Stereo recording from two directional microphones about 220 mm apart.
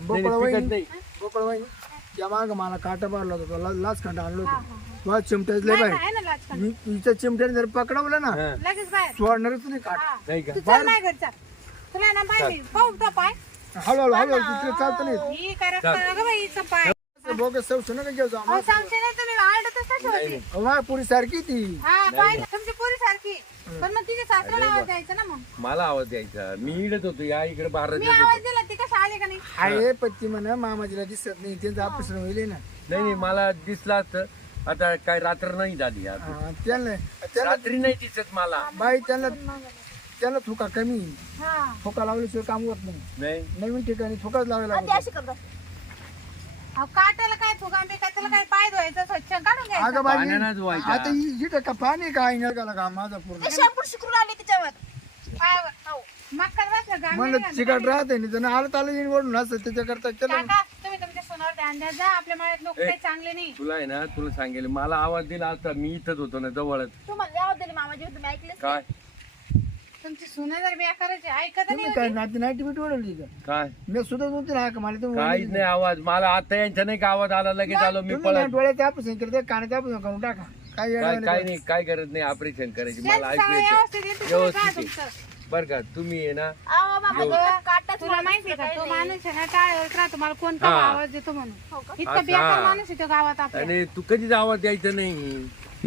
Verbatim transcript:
या माग मला काटा मारला होता लाच काटा आणलो होतो चिमट्याच लय बाय हिच्या चिमट्याने जर पकडवलं ना सोडणारच नाही काटा हळूहळू हळूहळू तिथे चालतं नाही बोगस सवशे नका घेऊ पुरी सारखी ती पुरी सारखी पण मग तिच्या सासऱ्याला आवाज द्यायचा ना मग मला आवाज द्यायचा मी इडत होतो या इकडे बाहेर मी आवाज दिला ती कशा आले का नाही आहे पत्ती म्हणा मामाजीला दिसत नाही त्यांचं ऑपरेशन होईल ना नाही नाही मला दिसला असतं आता काय रात्र नाही झाली त्यांना रात्री नाही दिसत मला बाई त्यांना त्याला थुका कमी थोका लावल्याशिवाय काम होत नाही नवीन ठिकाणी थोकाच लावायला काट्याला काय थुका त्याला काय पाय धुवायचं स्वच्छ काढून घ्यायचं आता इथं का पाणी काय निघाला का माझा पूर्ण शॅम्पू शिकरून आले त्याच्यावर पायावर मला चिकट राहते नाही त्यांना आलं आलं ओढून असं त्याच्याकरता तुम्ही तुमच्या सोनावर ध्यान द्या जा आपल्या मळ्यात लोक काही चांगले नाही तुला आहे ना तुला सांगेल मला आवाज दिला आता मी इथंच होतो ना जवळच तुम्हाला आवाज दिला मामाजी तुम्ही ऐकले काय तुमची सुना जर बेकाराची ऐकत नाही काय नाती नाईट बीट ओढवली का काय मी सुद्धा नव्हती ना मला तुम्ही काहीच नाही आवाज मला आता यांच्या नाही का आवाज आला लगेच आलो मी पळत डोळ्यात ऑपरेशन करते कानात ऑपरेशन करून टाका काय काय नाही काय गरज नाही ऑपरेशन करायची मला ऐकू व्यवस्थित बर का तुम्ही आहे ना तुला माहिती का तो माणूस आहे ना टाळ्यावर राहतो मला कोणता आवाज देतो म्हणून इतका बेकार माणूस आहे तो गावात आपल्या आणि तू कधीच आवाज द्यायचा नाही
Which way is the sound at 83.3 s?
15° right (ahead or behind).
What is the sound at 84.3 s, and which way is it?
Speech, 20° left (ahead or behind).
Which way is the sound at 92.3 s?
10° left (ahead or behind).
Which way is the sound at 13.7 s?
Centre (ahead or behind).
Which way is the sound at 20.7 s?
5° right (ahead or behind).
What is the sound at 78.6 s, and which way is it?
Speech, 5° right (ahead or behind).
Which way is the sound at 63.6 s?
15° left (ahead or behind).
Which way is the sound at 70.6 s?
15° right (ahead or behind).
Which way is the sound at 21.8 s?
20° right (ahead or behind).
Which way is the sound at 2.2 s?
5° right (ahead or behind).